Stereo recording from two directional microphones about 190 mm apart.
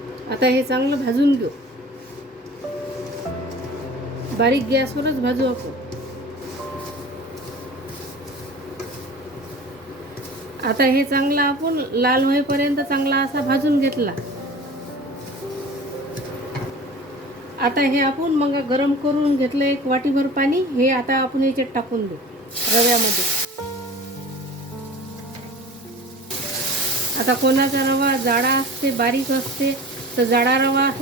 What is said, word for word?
आता हे चांगलं भाजून घेऊ. बारीक गॅसवरच भाजू आपण. आता हे चांगलं आपण लाल होईपर्यंत चांगला असा भाजून घेतला. आता हे आपण मग गरम करून घेतलं एक वाटीभर पाणी. हे आता आपण याच्यात टाकून देऊ रव्यामध्ये. आता कोणाचा रवा जाडा असते, बारीक असते, तर जाडा रवा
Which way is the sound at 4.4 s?
60° right (ahead or behind).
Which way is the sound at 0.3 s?
60° right (ahead or behind).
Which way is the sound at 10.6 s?
55° right (ahead or behind).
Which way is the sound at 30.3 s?
60° right (ahead or behind).